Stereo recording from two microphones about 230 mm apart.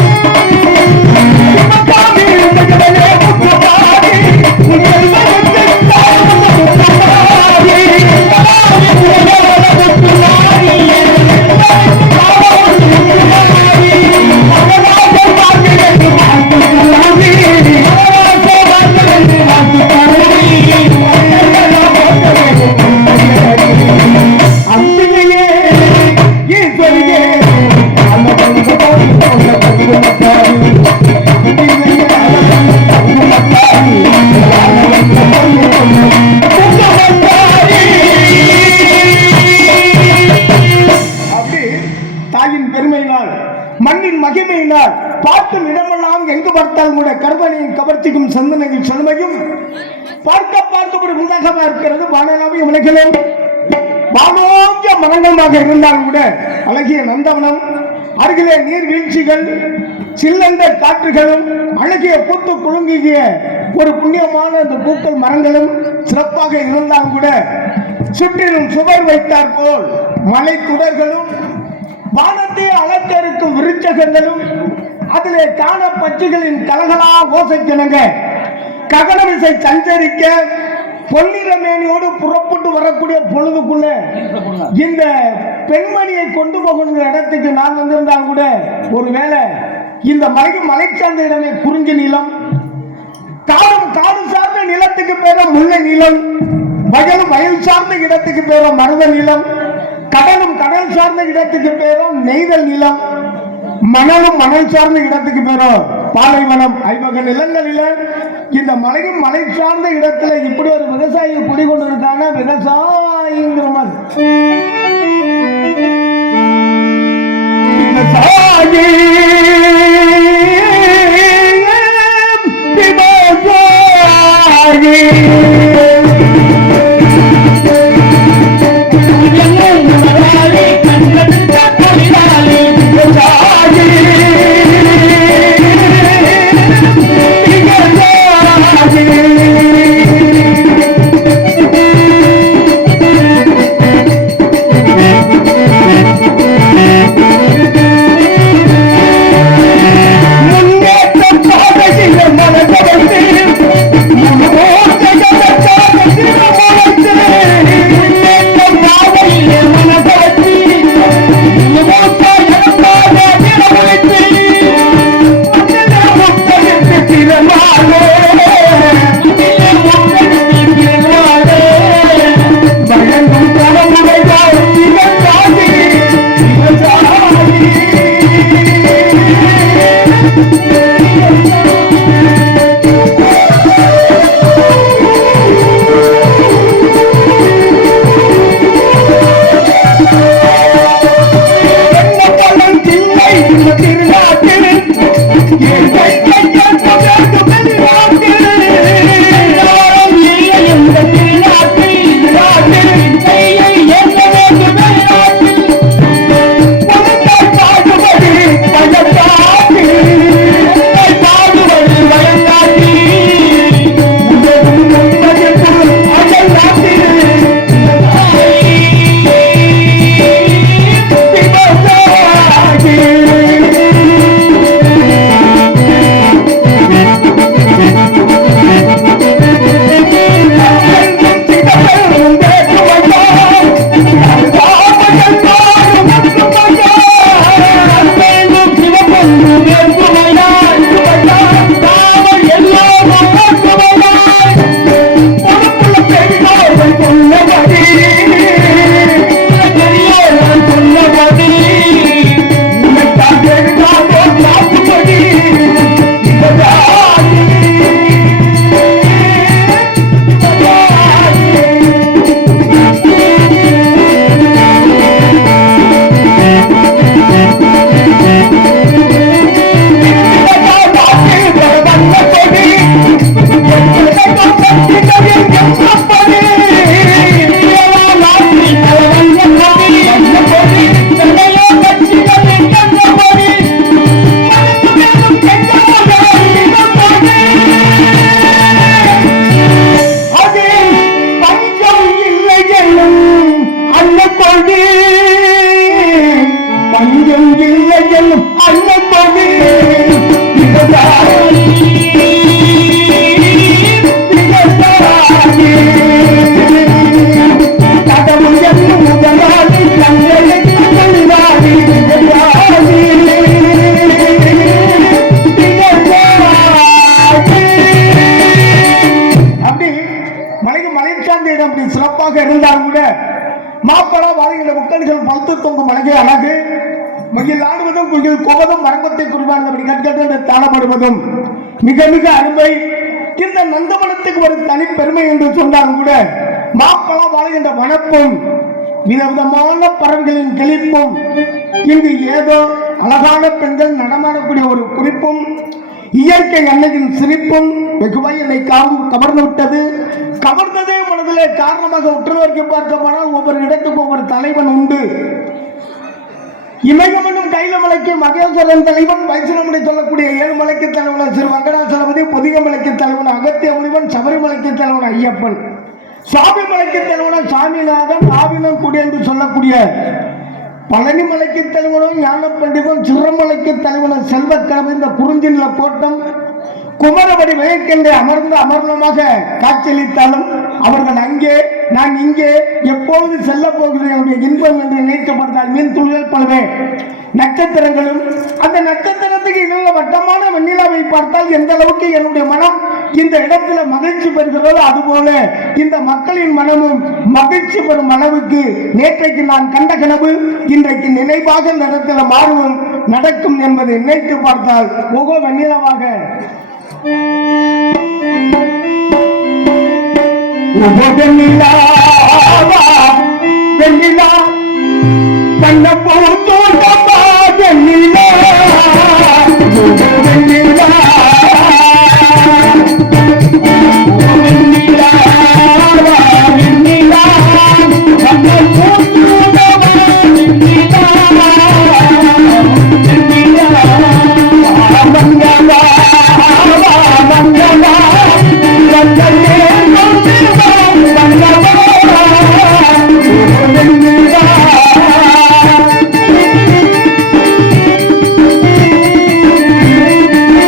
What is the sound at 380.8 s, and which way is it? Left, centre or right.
A man's voice, left.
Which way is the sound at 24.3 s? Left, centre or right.
Left.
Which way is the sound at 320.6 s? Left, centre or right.
Left.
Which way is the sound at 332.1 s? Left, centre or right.
Left.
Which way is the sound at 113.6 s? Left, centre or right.
Left.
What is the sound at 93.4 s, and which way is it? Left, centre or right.
A woman's voice, left.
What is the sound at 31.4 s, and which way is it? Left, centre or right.
Music, left.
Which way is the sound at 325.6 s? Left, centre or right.
Left.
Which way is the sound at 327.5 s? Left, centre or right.
Left.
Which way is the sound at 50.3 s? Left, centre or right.
Left.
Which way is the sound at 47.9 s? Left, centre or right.
Left.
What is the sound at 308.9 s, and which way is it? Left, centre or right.
Music, left.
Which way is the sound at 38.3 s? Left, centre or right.
Left.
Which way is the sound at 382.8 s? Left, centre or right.
Left.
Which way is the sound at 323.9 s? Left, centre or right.
Left.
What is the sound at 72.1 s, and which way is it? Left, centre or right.
A man's voice, left.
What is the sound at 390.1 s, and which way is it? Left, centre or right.
A man's voice, left.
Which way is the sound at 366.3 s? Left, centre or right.
Left.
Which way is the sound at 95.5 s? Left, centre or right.
Left.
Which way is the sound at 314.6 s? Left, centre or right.
Left.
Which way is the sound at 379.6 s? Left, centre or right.
Left.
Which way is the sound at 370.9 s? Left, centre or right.
Left.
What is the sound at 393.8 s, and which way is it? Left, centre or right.
A man's voice, left.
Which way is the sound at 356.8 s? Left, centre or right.
Left.